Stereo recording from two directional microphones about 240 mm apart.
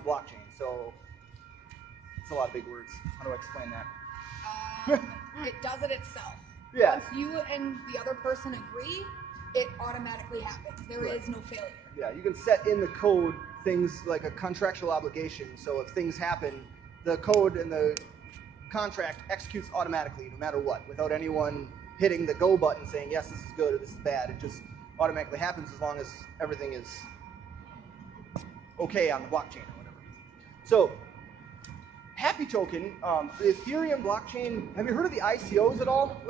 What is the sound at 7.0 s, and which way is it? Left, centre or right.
Speech, left.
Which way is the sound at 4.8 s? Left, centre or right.
Centre.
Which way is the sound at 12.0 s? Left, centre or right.
Centre.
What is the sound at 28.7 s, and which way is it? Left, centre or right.
Speech, centre.